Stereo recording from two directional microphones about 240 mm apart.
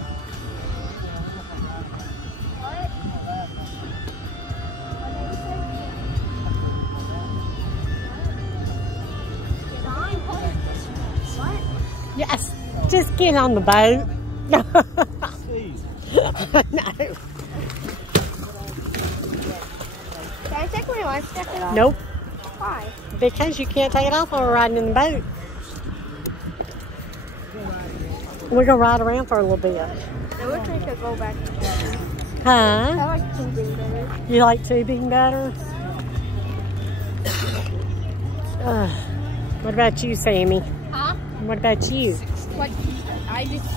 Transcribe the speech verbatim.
Yes, just get on the boat. No. Can I take my life jacket off? Nope. Why? Because you can't take it off while we're riding in the boat. We're going to ride around for a little bit. I wish I could go back to better. Huh? I like tubing better. You like tubing better? uh, what about you, Sammy? Huh? What about you? What? I just...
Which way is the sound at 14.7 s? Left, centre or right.
Centre.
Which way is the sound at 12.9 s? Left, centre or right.
Centre.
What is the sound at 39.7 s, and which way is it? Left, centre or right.
Speech, centre.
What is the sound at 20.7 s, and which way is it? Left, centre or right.
Speech, centre.